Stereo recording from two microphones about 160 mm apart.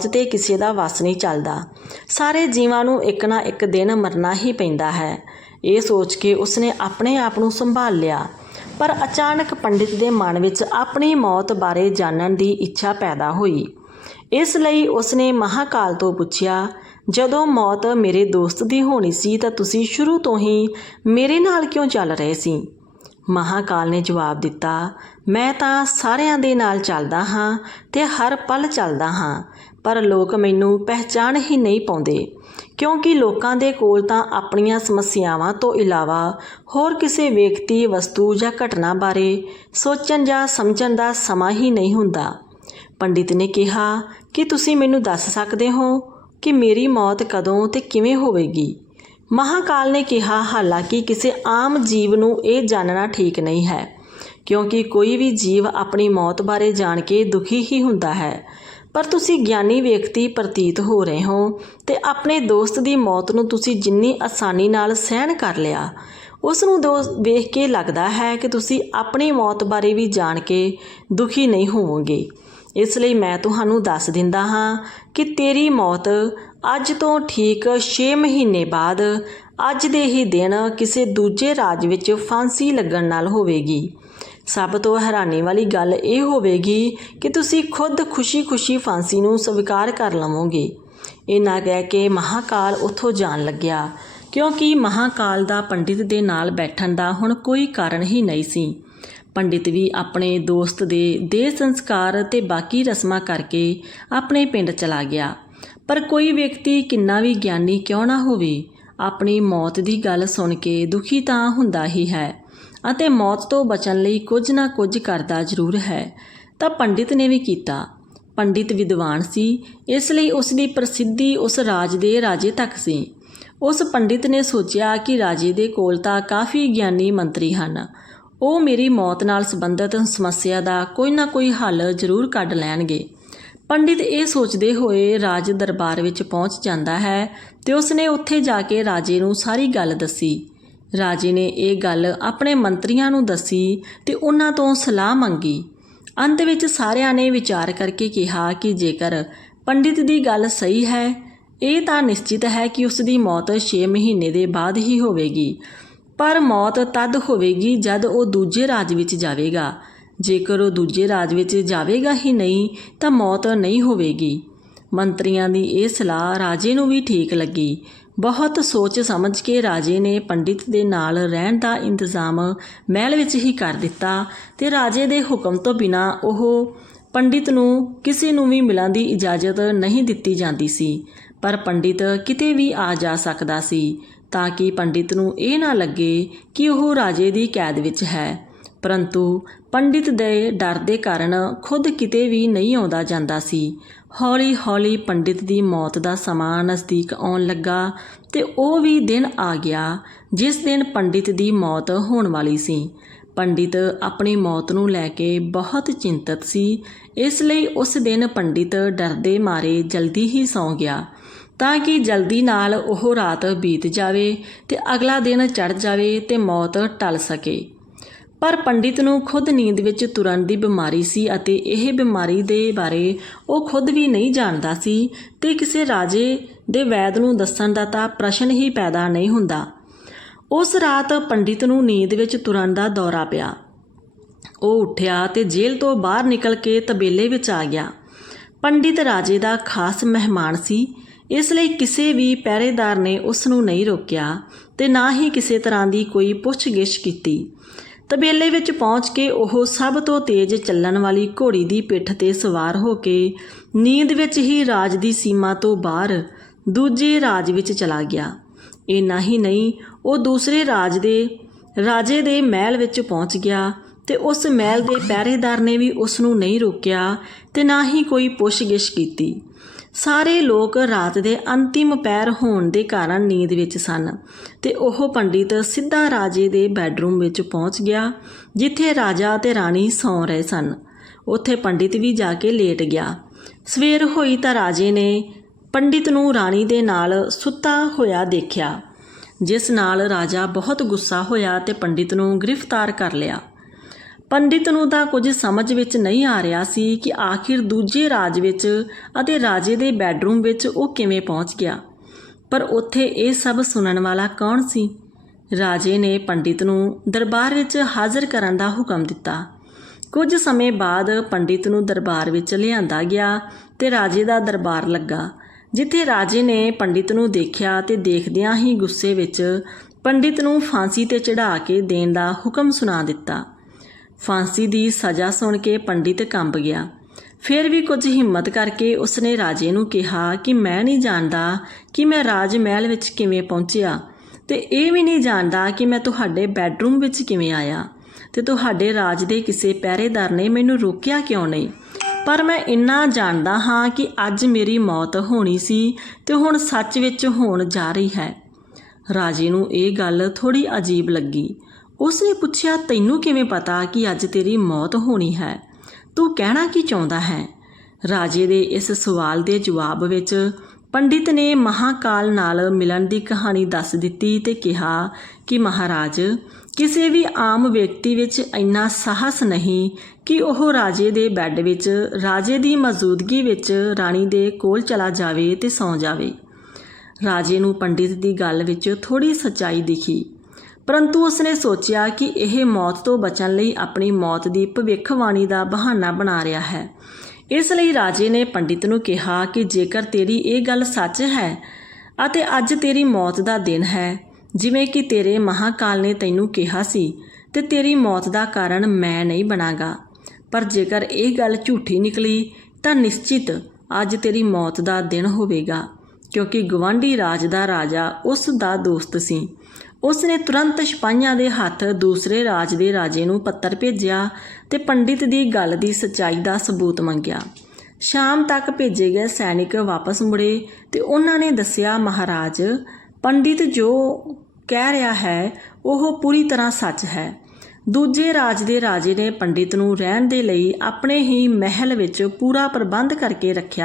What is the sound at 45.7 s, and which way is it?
A woman's voice, centre (ahead or behind).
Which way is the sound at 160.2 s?
5° left (ahead or behind).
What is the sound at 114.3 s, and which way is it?
A woman's voice, 5° left (ahead or behind).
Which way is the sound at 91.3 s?
Centre (ahead or behind).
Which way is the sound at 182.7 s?
5° left (ahead or behind).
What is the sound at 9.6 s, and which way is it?
A woman's voice, 15° right (ahead or behind).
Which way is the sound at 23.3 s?
Centre (ahead or behind).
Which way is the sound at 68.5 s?
Centre (ahead or behind).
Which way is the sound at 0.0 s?
Centre (ahead or behind).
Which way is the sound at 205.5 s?
10° left (ahead or behind).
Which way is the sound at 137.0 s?
5° left (ahead or behind).